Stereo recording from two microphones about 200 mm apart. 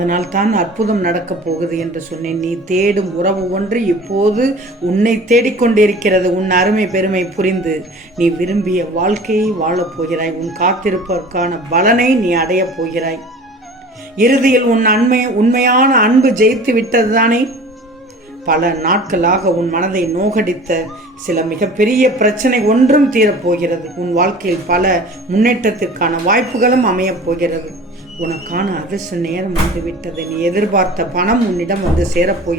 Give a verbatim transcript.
அதனால் தான் அற்புதம் நடக்கப் போகுது என்று சொன்னேன். நீ தேடும் உறவு ஒன்று இப்போது உன்னை தேடிக்கொண்டிருக்கிறது. உன் அருமை பெருமை புரிந்து நீ விரும்பிய வாழ்க்கையை வாழப் போகிறாய். உன் காத்திருப்பதற்கான பலனை நீ அடையப் போகிறாய். இறுதியில் உன் அண்மை உண்மையான அன்பு ஜெயித்து விட்டது தானே. பல நாட்களாக உன் மனதை நோகடித்த சில மிகப்பெரிய பிரச்சனை ஒன்றும் தீரப்போகிறது. உன் வாழ்க்கையில் பல முன்னேற்றத்திற்கான வாய்ப்புகளும் அமையப் போகிறது. உனக்கான அதிர்ஷ்ட நேரம் வந்துவிட்டது. நீ எதிர்பார்த்த பணம் உன்னிடம் வந்து சேரப்போகிறது.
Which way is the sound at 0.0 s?
40° right (ahead or behind).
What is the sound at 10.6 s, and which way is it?
Speech, 40° right (ahead or behind).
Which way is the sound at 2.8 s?
45° right (ahead or behind).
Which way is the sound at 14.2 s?
45° right (ahead or behind).